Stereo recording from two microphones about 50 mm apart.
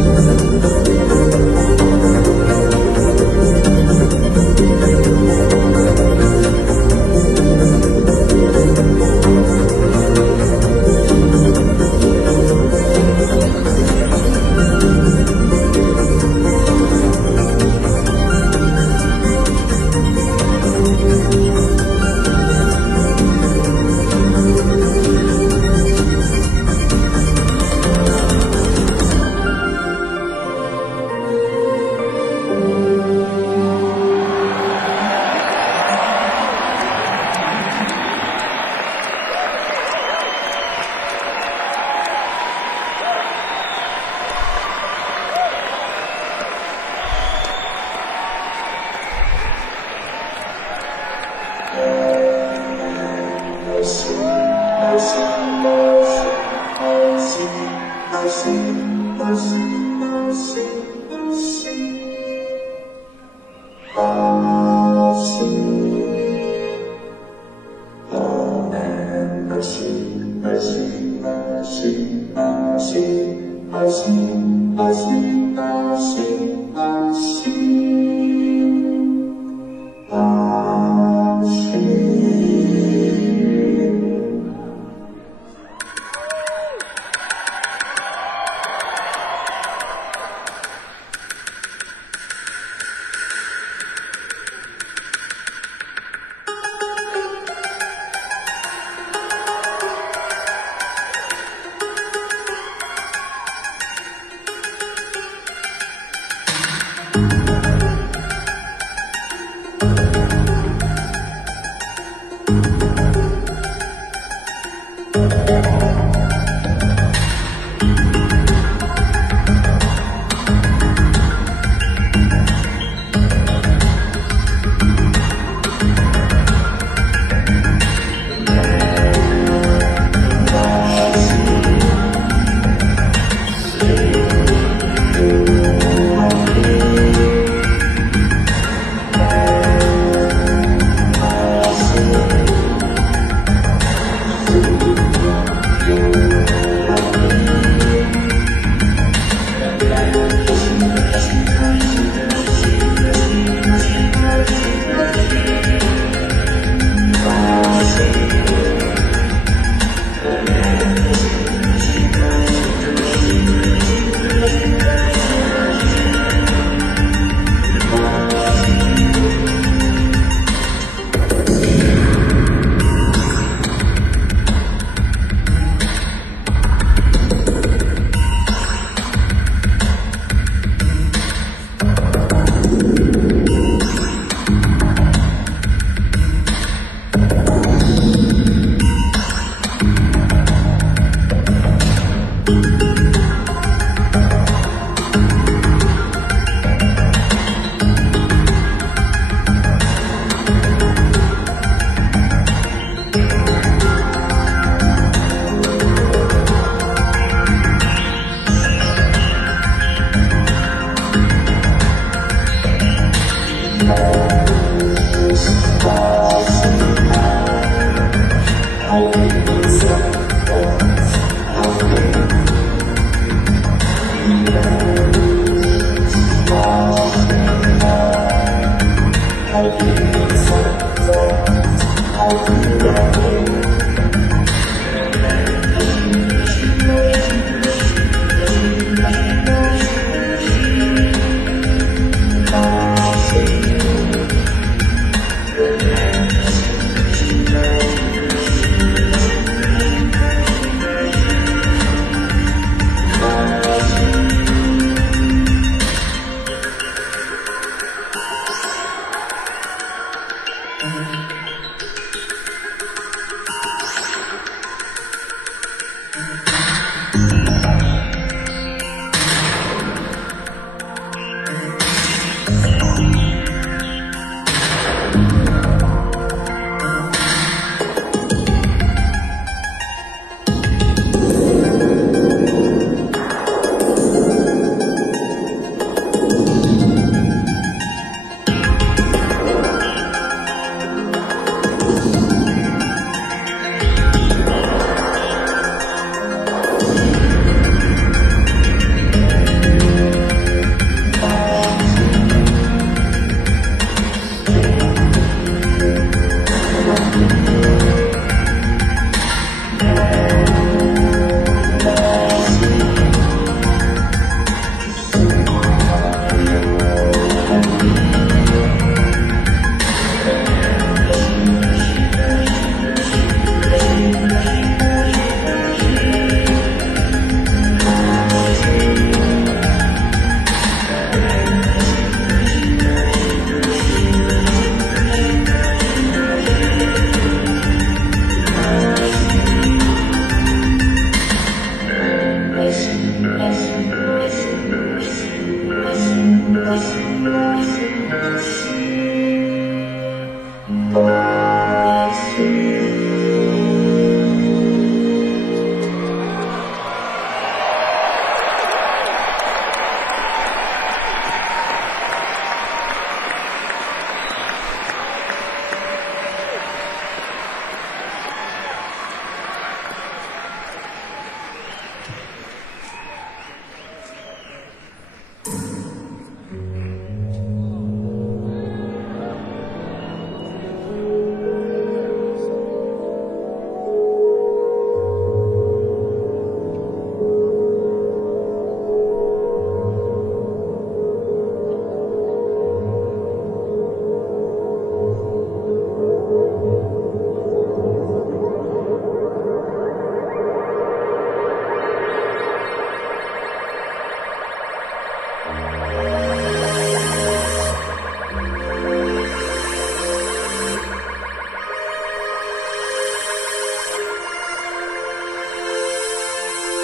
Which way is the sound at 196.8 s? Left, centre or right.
Centre.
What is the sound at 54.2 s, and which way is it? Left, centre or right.
Music, right.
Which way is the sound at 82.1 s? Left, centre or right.
Left.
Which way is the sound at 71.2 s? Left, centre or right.
Left.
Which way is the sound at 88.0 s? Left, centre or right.
Left.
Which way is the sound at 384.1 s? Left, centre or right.
Left.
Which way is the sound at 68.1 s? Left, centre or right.
Left.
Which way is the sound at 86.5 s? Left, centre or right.
Right.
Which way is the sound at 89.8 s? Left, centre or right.
Right.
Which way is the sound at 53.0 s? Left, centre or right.
Left.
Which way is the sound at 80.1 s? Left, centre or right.
Centre.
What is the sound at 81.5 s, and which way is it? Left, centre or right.
Music, left.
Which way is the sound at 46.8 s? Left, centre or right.
Right.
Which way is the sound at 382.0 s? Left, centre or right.
Left.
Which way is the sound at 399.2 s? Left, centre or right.
Left.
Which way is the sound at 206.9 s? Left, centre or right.
Centre.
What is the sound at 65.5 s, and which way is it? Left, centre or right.
Music, left.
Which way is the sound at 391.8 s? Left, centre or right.
Left.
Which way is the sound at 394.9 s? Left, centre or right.
Left.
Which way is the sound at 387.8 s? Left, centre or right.
Left.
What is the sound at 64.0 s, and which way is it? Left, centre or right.
Music, centre.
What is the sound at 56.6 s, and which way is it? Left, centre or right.
Music, right.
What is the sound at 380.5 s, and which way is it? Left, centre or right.
Vehicle, left.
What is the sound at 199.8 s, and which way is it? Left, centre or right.
Music, centre.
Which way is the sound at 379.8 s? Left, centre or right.
Right.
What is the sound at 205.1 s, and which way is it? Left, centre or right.
Music, left.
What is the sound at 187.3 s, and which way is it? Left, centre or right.
Music, left.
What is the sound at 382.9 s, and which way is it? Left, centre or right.
Music, right.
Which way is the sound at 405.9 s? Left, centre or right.
Left.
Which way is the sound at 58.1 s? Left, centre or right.
Left.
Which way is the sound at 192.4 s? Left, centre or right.
Centre.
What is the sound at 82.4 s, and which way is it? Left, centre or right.
Music, left.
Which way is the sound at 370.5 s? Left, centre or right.
Left.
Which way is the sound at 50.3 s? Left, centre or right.
Right.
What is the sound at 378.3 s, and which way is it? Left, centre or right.
Music, left.